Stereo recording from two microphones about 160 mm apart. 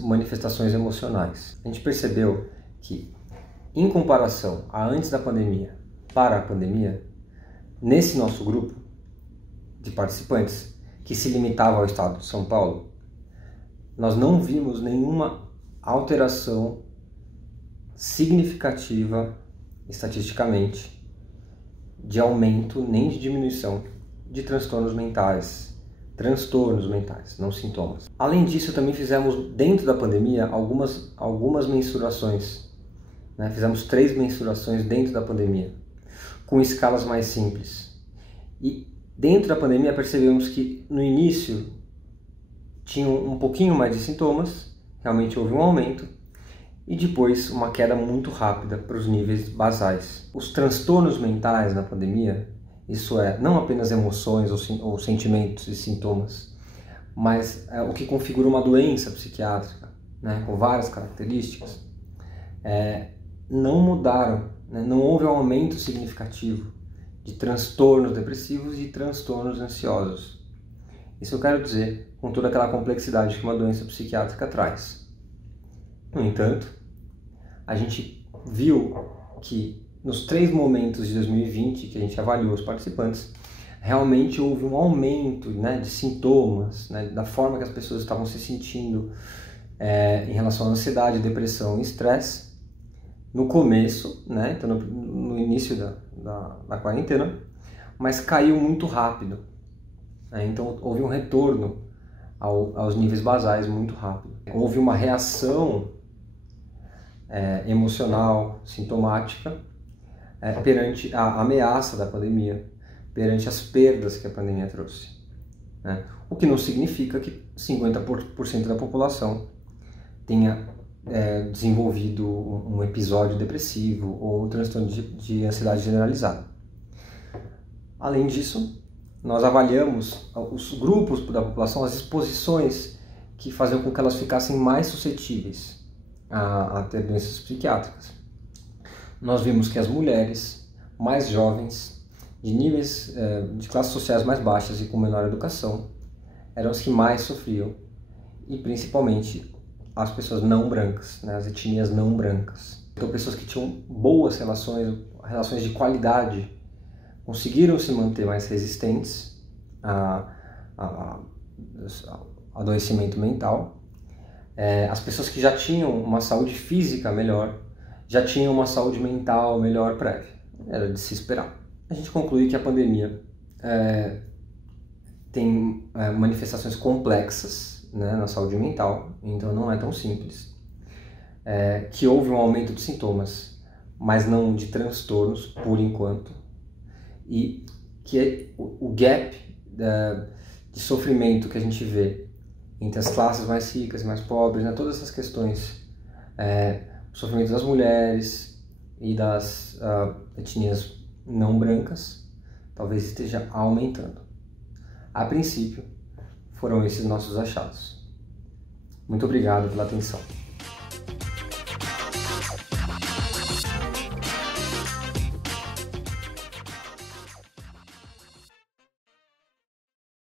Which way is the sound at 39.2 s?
10° right (ahead or behind).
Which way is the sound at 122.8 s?
20° right (ahead or behind).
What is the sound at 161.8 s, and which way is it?
Speech, 20° right (ahead or behind).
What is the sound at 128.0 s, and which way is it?
Speech, 15° right (ahead or behind).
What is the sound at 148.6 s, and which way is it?
Speech, 15° right (ahead or behind).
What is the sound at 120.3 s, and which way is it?
Speech, 15° right (ahead or behind).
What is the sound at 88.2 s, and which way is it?
Speech, 15° right (ahead or behind).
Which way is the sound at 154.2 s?
15° right (ahead or behind).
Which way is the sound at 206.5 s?
15° right (ahead or behind).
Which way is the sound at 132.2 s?
15° right (ahead or behind).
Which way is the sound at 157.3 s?
15° right (ahead or behind).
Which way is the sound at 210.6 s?
Centre (ahead or behind).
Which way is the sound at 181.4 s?
15° right (ahead or behind).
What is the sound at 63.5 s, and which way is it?
Speech, 10° right (ahead or behind).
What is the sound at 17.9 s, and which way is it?
Speech, 15° right (ahead or behind).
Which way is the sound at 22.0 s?
10° right (ahead or behind).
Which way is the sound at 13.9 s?
15° right (ahead or behind).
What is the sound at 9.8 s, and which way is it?
Speech, 15° right (ahead or behind).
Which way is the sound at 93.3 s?
10° right (ahead or behind).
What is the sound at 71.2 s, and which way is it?
Speech, 15° right (ahead or behind).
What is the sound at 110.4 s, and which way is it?
Speech, 15° right (ahead or behind).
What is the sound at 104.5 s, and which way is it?
Speech, 15° right (ahead or behind).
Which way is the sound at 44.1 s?
15° right (ahead or behind).